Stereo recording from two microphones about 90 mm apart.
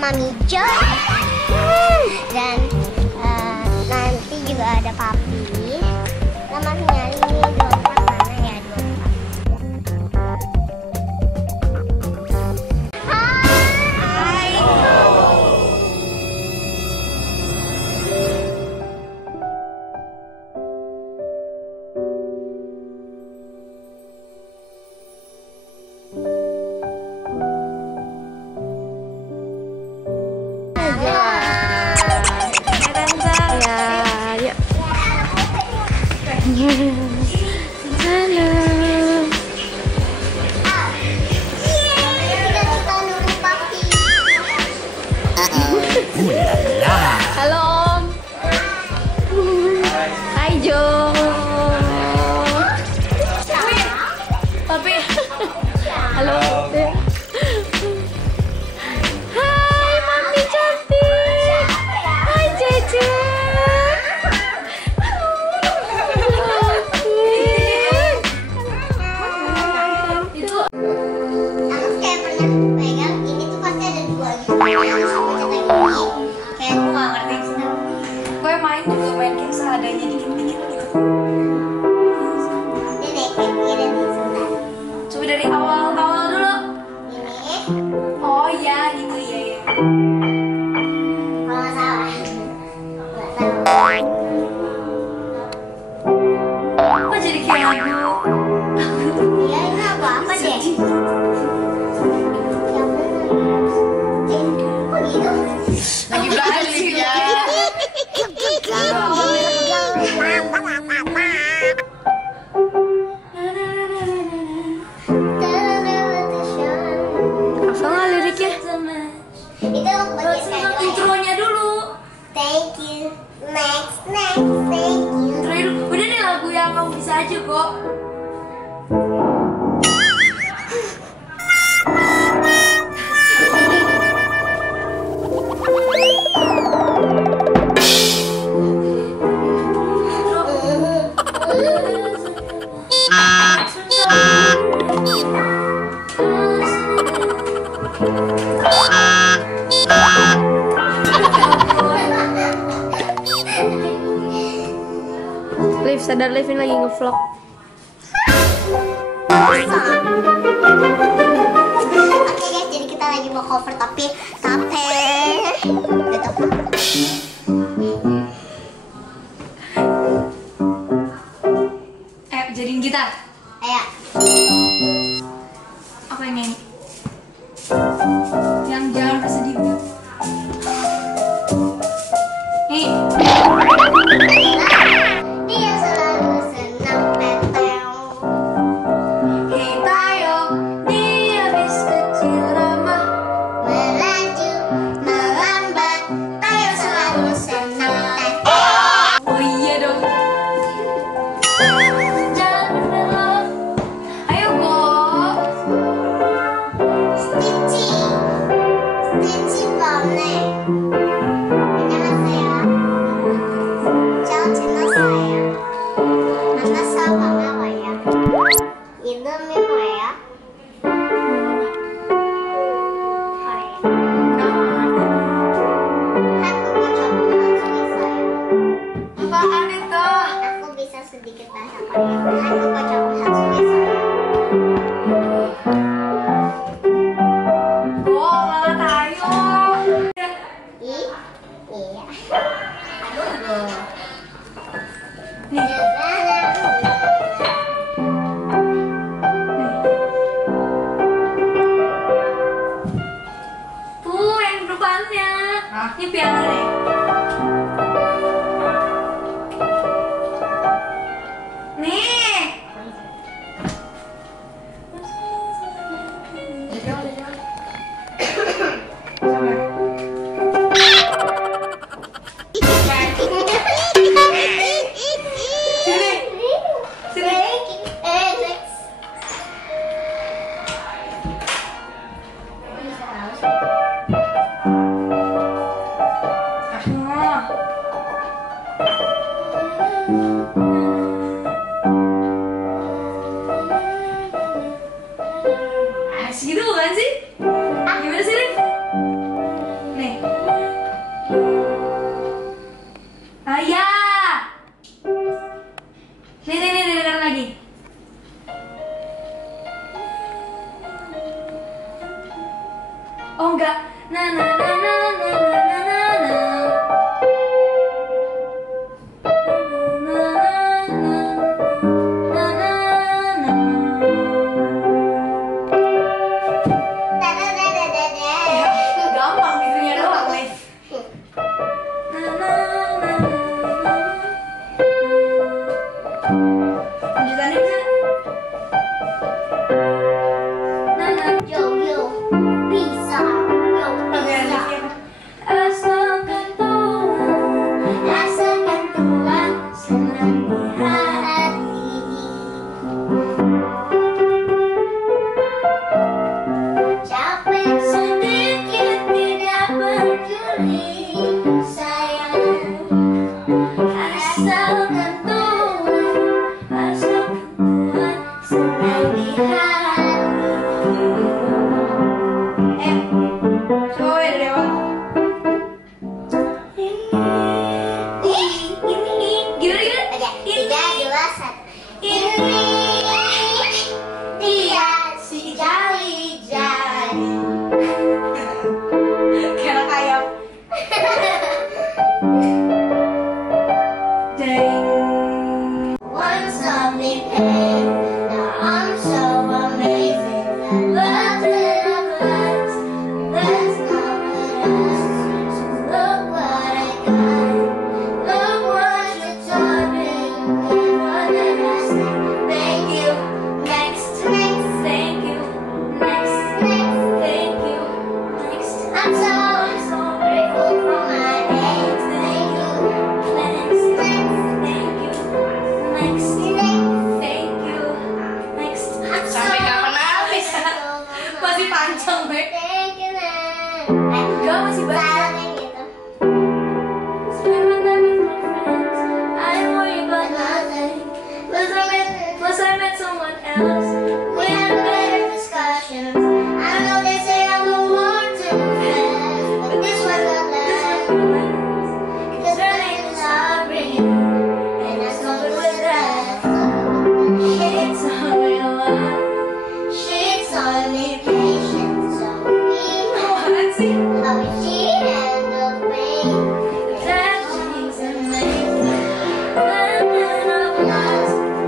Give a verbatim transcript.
Mami Jo, dan uh, nanti juga ada papi. Selamat nyari ini dua puluh empat mana ya dua puluh empat. Hai. Halo. Halo Om. Hai Jo. Papi. Halo. Hai Mami cantik. Hai Jeje. Pegang ini tuh pasti ada dua gitu. Kayak gue gak ngerti sih. Gue main juga main game seadanya dikit-dikit gitu. Ini naik kiri nih sebentar. Coba dari awal-awal dulu. Ini. Oh iya gitu ya ya. Kalau nggak salah. Nggak tahu. Kok jadi kayak lagu? Iya ini apa-apa deh. Lagi balik ya. Hafal nggak liriknya? Itu bagian intronya dulu. Thank you. Next, next, thank you. Udah nih lagu yang kamu bisa aja kok. Liv, sadar Liv ini lagi nge-vlog. Oke guys, jadi kita lagi mau cover tapi capek. Gitu. Eh, jadiin gitar. Ayo. Apa yang nyanyi? Yang jangan kesedih banget. Nih. Dia selalu senang peteo. Hei Tayo, dia bis kecil ramah, melaju, melambat. Tayo selalu senang peteo. Oh iya dong. Jangan ayo kok. Stitchy, Stitchy boleh. Sedikit bahasa Korea. Aku baca bahasa Korea. Oh, malah Tayo. I, E, G. Tuh yang depannya. Hah? Ini piano deh. Nih. Asik gitu bukan sih? Gimana sih, Rif? Nih. Ayah. Nih, nih, nih, dengerin lagi. Oh enggak. Na na na na na na na na. Enggak, masih banyak gitu. I worry about nothing. Was I met, was I met someone else? We had better discussions. I know they say I'm the one to confess, but this was not last. Cause her name is Aubrey, and I started with that. It's on me a lot. She's on me patience, so we know how she handled me. That she's amazing.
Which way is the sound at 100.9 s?
15° right (ahead or behind).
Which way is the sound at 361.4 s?
Centre (ahead or behind).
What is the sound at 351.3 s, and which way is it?
Music, 15° right (ahead or behind).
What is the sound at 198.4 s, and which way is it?
Music, 5° left (ahead or behind).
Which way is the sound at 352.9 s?
5° right (ahead or behind).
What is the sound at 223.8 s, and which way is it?
Keyboard, 5° right (ahead or behind).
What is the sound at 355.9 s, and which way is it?
Music, 5° right (ahead or behind).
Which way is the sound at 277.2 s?
5° right (ahead or behind).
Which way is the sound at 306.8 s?
15° right (ahead or behind).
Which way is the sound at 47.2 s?
5° right (ahead or behind).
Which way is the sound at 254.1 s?
5° right (ahead or behind).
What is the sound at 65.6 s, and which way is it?
Music, 5° right (ahead or behind).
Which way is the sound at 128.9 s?
Centre (ahead or behind).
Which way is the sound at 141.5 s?
Centre (ahead or behind).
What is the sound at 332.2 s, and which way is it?
Music, 5° right (ahead or behind).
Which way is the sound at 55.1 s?
5° right (ahead or behind).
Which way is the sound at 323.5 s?
15° right (ahead or behind).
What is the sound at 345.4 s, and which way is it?
Child singing, 5° right (ahead or behind).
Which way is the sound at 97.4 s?
Centre (ahead or behind).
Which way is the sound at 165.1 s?
5° right (ahead or behind).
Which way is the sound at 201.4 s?
Centre (ahead or behind).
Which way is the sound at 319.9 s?
10° right (ahead or behind).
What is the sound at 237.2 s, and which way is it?
Music, 5° left (ahead or behind).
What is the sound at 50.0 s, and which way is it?
Music, 5° right (ahead or behind).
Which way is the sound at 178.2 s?
Centre (ahead or behind).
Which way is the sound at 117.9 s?
5° right (ahead or behind).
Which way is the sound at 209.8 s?
Centre (ahead or behind).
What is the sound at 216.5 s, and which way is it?
Music, 5° right (ahead or behind).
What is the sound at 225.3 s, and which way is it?
Music, 10° right (ahead or behind).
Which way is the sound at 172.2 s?
5° left (ahead or behind).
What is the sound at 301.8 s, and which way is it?
Music, 10° left (ahead or behind).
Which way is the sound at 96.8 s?
Centre (ahead or behind).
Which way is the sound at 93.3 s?
5° right (ahead or behind).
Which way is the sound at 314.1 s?
5° right (ahead or behind).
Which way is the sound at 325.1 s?
10° left (ahead or behind).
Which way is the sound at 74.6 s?
Centre (ahead or behind).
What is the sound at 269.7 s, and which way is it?
Music, 10° right (ahead or behind).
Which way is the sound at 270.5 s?
Centre (ahead or behind).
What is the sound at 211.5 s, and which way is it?
Music, 5° right (ahead or behind).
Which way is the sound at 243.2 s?
5° right (ahead or behind).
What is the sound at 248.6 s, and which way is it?
Music, 5° right (ahead or behind).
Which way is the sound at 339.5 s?
Centre (ahead or behind).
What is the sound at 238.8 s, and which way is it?
Music, 15° right (ahead or behind).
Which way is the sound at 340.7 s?
5° right (ahead or behind).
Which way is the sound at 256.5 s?
5° right (ahead or behind).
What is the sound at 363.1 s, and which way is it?
Music, centre (ahead or behind).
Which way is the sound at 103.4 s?
5° left (ahead or behind).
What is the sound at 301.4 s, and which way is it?
Music, 5° right (ahead or behind).